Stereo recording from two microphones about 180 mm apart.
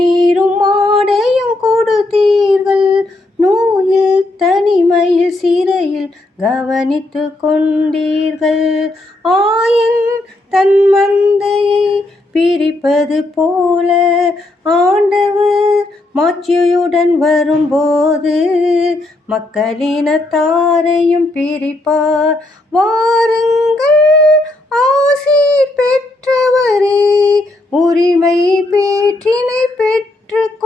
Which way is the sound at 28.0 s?
20° right (ahead or behind).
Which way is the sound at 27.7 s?
Centre (ahead or behind).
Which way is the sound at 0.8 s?
Centre (ahead or behind).